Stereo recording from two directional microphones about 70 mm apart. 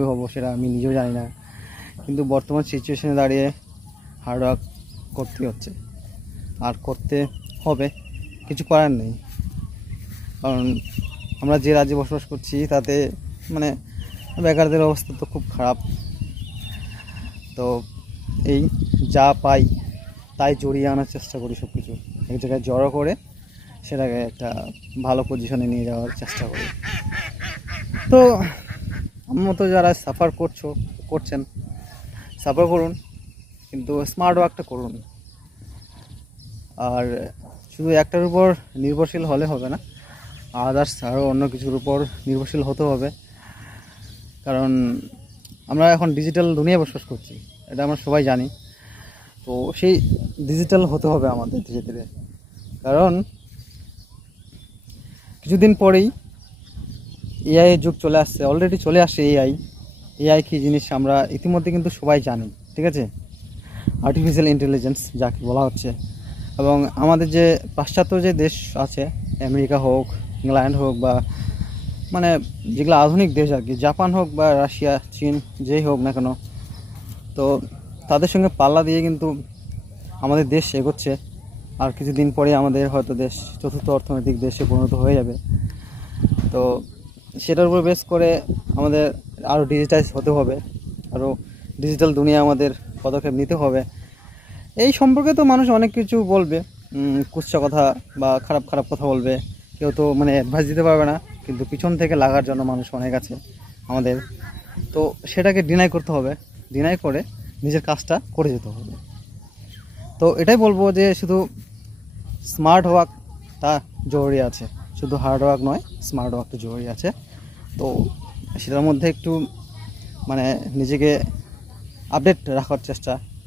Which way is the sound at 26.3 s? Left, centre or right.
Centre.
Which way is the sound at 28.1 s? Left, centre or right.
Right.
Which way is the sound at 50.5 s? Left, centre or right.
Right.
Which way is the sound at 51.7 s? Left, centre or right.
Right.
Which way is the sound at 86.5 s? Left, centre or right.
Right.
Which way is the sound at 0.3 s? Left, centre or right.
Right.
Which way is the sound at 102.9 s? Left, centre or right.
Right.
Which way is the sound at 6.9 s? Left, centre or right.
Right.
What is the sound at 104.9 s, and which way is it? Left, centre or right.
Speech, centre.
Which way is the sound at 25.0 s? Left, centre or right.
Right.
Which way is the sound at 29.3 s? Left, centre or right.
Right.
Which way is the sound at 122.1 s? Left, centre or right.
Right.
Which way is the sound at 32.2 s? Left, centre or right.
Right.